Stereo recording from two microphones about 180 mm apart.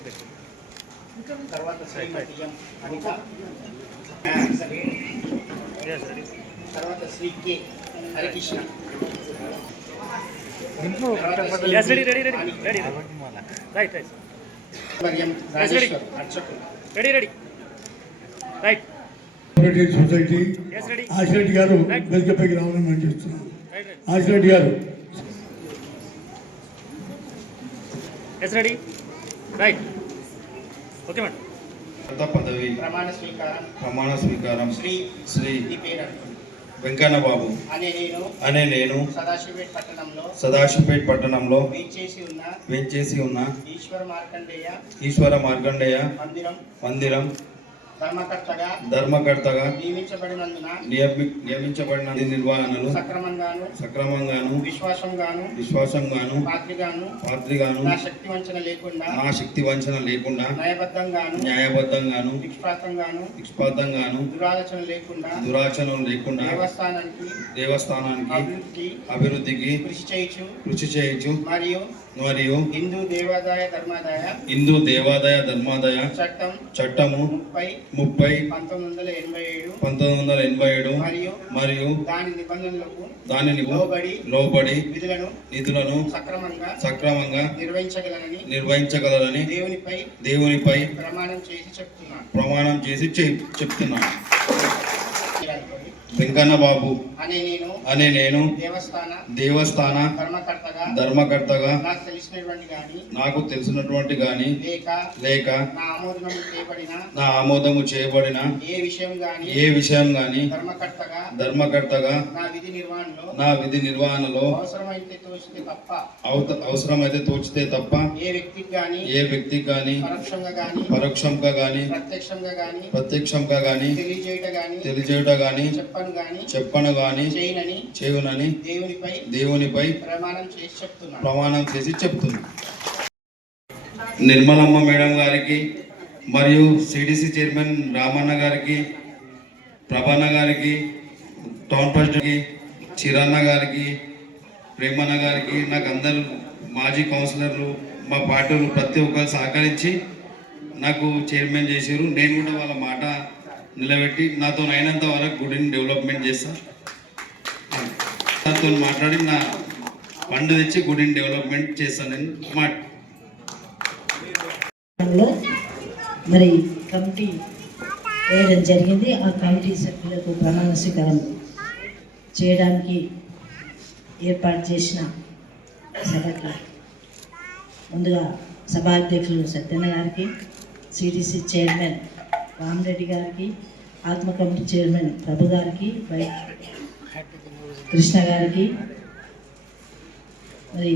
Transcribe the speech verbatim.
తర్వాత శ్రీమతి ఎం అనిత, తర్వాత Shri K Harikrishna, society Ashireddy గారు వేదికపైకి రావాలని మనం చేస్తున్నాం. ఆశిరెడ్డి గారు పదవి ప్రమాణ స్వీకారం ప్రమాణ స్వీకారం శ్రీ శ్రీ వెంకన్న బాబు అనే నేను అనే నేను సదాశివపేట పట్టణంలో సదాశివపేట పట్టణంలో వేంచేసి ఉన్న వేంచేసి ఉన్న ఈశ్వర మార్కండేయ ఈశ్వర మార్కండేయ మందిరం మందిరం ధర్మకర్తగా ధర్మకర్తగా నియమించబడినందున నియమించబడిన నిర్వహణను సక్రమంగాను సక్రమంగాను విశ్వాసంగాను విశ్వాసంగాను పాత్రిగాను పాత్రిగాను నా శక్తి వంచన లేకుండా నా శక్తి వంచన లేకుండా న్యాయబద్ధంగాను న్యాయబద్ధంగాను నిష్పాతంగాను నిష్పాతంగాను దురాలోచన లేకుండా దురాచరణ లేకుండా దేవస్థానానికి దేవస్థానానికి అభివృద్ధికి అభివృద్ధికి కృషి చేయొచ్చు కృషి చేయొచ్చు మరియు మరియు హిందూ దేవాదాయ ధర్మాదాయ హిందూ దేవాదాయ ధర్మాదాయ చట్టం చట్టము ముప్పై ముప్పై పంతొమ్మిది వందల ఎనభై ఏడు పంతొమ్మిది వందల ఎనభై ఏడు మరియు మరియు దాని నిబంధనలకు దానిని లోబడి లోబడి విధులను నిధులను సక్రమంగా సక్రమంగా నిర్వహించగలనని నిర్వహించగలరని దేవునిపై దేవునిపై ప్రమాణం చేసి చెప్తున్నాను ప్రమాణం చేసి చెప్తున్నాను. వెంకన్న బాబు అనే నేను అనే నేను దేవస్థాన దేవస్థాన ధర్మకర్తగా ధర్మకర్తగా నాకు తెలిసినటువంటి గాని నాకు తెలిసినటువంటి గాని లేక లేక నా ఆమోదము చేయబడిన నా ఆమోదము చేయబడిన ఏ విషయం గాని ఏ విషయం గాని ధర్మకర్తగా ధర్మకర్తగా నా విధి నిర్వహణలో నా విధి నిర్వహణలో అవసరమైతే తోచితే తప్ప అవసరమైతే తోచితే తప్ప ఏ వ్యక్తికి గాని ఏ వ్యక్తికి గాని పరోక్షంగా గాని పరోక్షంగా గాని ప్రత్యక్షంగా గాని ప్రత్యక్షంగా గాని తెలియజేయట గాని తెలియజేయట గాని చెప్పను గాని చేయునని దేవునిపై దేవునిపై ప్రమాణం చేసి చెప్తున్నాను ప్రమాణం చేసి చెప్తున్నాను. నిర్మలమ్మ మేడం గారికి మరియు సిడిసి చైర్మన్ రామన్న గారికి, ప్రభన్న గారికి, టౌన్ ప్రెసిడెంట్కి, చిరన్న గారికి, ప్రేమన్న గారికి, నాకు అందరు మాజీ కౌన్సిలర్లు మా పార్టీలు ప్రతి ఒక్కరు సహకరించి నాకు చైర్మన్ చేశారు. నేను కూడా వాళ్ళ మాట నిలబెట్టి నాతో అయినంత వరకు గుడిని డెవలప్మెంట్ చేస్తాను. నాతో మాట్లాడి నా ఫండ్ తెచ్చి గుడిని డెవలప్మెంట్ చేస్తాను. నేను మాట మరి కమిటీ వేయడం జరిగింది. ఆ కమిటీ సభ్యులకు ప్రమాణ స్వీకారం చేయడానికి ఏర్పాటు చేసిన సభకి ముందుగా సభాధ్యక్షులు సత్యన్న గారికి, సిడిసి చైర్మన్ రామరెడ్డి గారికి, ఆత్మ కమిటీ చైర్మన్ ప్రభు గారికి, కృష్ణ గారికి, మరి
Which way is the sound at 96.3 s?
55° left (ahead or behind).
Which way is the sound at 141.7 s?
90° left.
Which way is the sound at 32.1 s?
55° left (ahead or behind).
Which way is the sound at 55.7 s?
75° left (ahead or behind).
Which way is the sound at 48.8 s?
65° left (ahead or behind).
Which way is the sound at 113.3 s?
60° left (ahead or behind).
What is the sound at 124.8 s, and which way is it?
A man's voice, 55° left (ahead or behind).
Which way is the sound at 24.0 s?
70° left (ahead or behind).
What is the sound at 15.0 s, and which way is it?
A man's voice, 65° left (ahead or behind).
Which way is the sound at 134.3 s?
90° left.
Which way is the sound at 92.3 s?
85° left.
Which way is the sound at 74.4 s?
75° left (ahead or behind).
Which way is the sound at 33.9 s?
55° left (ahead or behind).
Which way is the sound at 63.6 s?
80° left.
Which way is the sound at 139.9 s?
85° left.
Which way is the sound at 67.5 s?
80° left.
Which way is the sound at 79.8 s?
75° left (ahead or behind).